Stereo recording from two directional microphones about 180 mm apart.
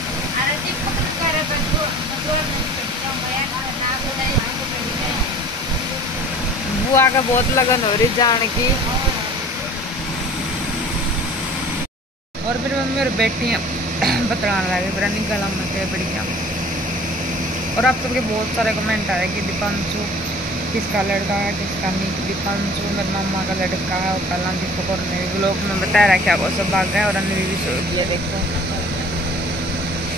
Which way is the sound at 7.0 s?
15° left (ahead or behind).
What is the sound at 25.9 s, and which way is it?
Speech, centre (ahead or behind).